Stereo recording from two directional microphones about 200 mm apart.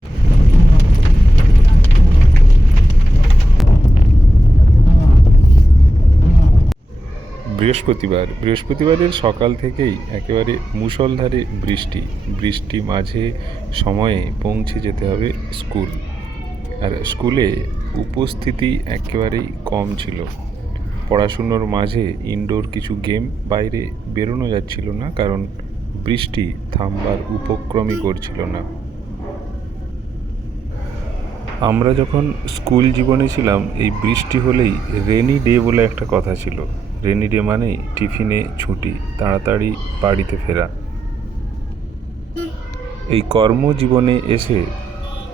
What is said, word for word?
বৃহস্পতিবার বৃহস্পতিবারের সকাল থেকেই একেবারে মুষলধারে বৃষ্টি বৃষ্টি মাঝে সময়ে পৌঁছে যেতে হবে স্কুল। আর স্কুলে উপস্থিতি একেবারেই কম ছিল। পড়াশুনোর মাঝে ইনডোর কিছু গেম বাইরে বেরোনো যাচ্ছিল না, কারণ বৃষ্টি থামবার উপক্রমই করছিল না। আমরা যখন স্কুল জীবনে ছিলাম, এই বৃষ্টি হলেই রেনি ডে বলে একটা কথা ছিল। রেনি ডে মানেই টিফিনে ছুটি, তাড়াতাড়ি বাড়িতে ফেরা। এই কর্মজীবনে এসে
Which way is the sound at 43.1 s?
30° right (ahead or behind).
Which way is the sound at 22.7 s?
25° right (ahead or behind).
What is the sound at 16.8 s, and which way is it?
Speech, 20° right (ahead or behind).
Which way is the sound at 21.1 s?
25° right (ahead or behind).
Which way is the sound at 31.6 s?
25° right (ahead or behind).